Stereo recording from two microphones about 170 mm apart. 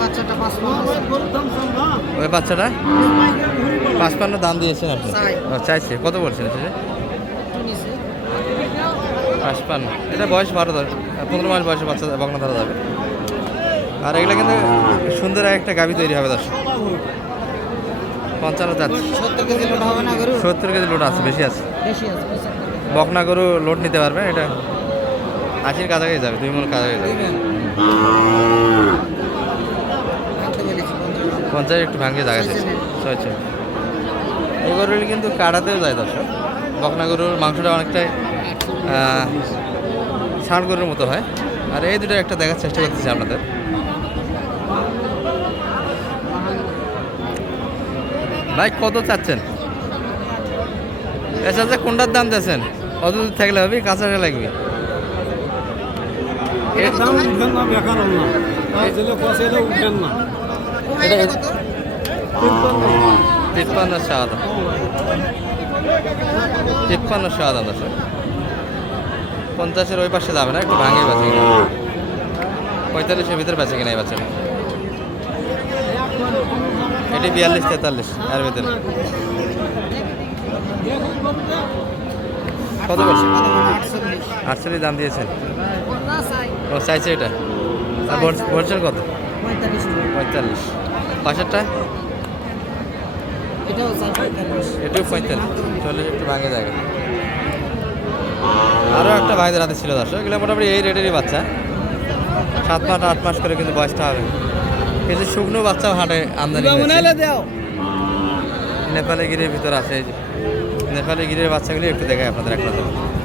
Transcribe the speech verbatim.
বাচ্চাটা ওই বাচ্চাটা পাঁচপান্ন দাম দিয়েছেন আপনি? চাইছে কত বলছেন সেটা? পাঁচপান্ন। এটা বয়স বারো পনেরো মাস বয়সে বাচ্চা বকনা ধরা যাবে। আর এগুলো কিন্তু সুন্দর একটা গাভী তৈরি হবে দর্শক। পঞ্চান্ন যাচ্ছে, সত্তর কেজি লোড আছে, বেশি আছে। বকনা গরু লোড নিতে পারবেন, এটা আশির কাছাকাছি যাবে, দুই মন কাছাকাছি যাবে। পঞ্চাশ একটু ভাঙিয়ে জায়গা আছে ছয় ছয়। এই গরুগুলি কিন্তু কাটাতেও যায় দর্শক। বকনা গরুর মাংসটা অনেকটাই ষাঁড় গরুর মতো হয়। আর এই দুটো একটা দেখার চেষ্টা করতেছি আপনাদের। ভাই কত চাচ্ছেন? এসে যে কোনটার দাম দিয়েছেন? অত দূর থাকলে হবে, কাঁচা লাগবে। তিপ্পান্ন সাদা তিপ্পান্ন সাদা দশ পঞ্চাশের ওই পাশে যাবে না, একটু ভাঙে বেঁচে কিনা। পঁয়তাল্লিশের ভিতরে বেঁচে কিনা এই বাচ্চাটা। এটি বিয়াল্লিশ তেতাল্লিশ এর ভিতরে। কত বলছে? আটচল্লিশ দাম দিয়েছেন? ও চাইছে এটা। আর বলছেন কত? পঁয়তাল্লিশ। পাশেরটা এটাও পঁয়তাল্লিশ, চল্লিশ একটু ভাঙে জায়গা। আরও একটা ভাইদের হাতে ছিল দর্শক। এগুলো মোটামুটি এই রেটেরই বাচ্চা, সাত মাস আট মাস করে কিন্তু বয়সটা হবে। কিছু শুকনো বাচ্চাও হাটে আমদানি নেপালি গিরির ভিতর আছে। এই যে নেপালি গিরির বাচ্চাগুলি একটু দেখায় আপনাদের এক নজর।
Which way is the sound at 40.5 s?
10° left (ahead or behind).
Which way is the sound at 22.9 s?
10° left (ahead or behind).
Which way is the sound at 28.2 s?
55° left (ahead or behind).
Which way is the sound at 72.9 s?
5° left (ahead or behind).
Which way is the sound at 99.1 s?
5° left (ahead or behind).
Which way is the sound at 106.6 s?
80° left.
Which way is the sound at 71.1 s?
40° left (ahead or behind).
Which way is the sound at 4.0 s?
10° left (ahead or behind).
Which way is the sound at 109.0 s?
15° left (ahead or behind).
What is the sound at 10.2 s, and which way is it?
A man's voice, 5° left (ahead or behind).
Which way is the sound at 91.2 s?
5° left (ahead or behind).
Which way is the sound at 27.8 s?
40° left (ahead or behind).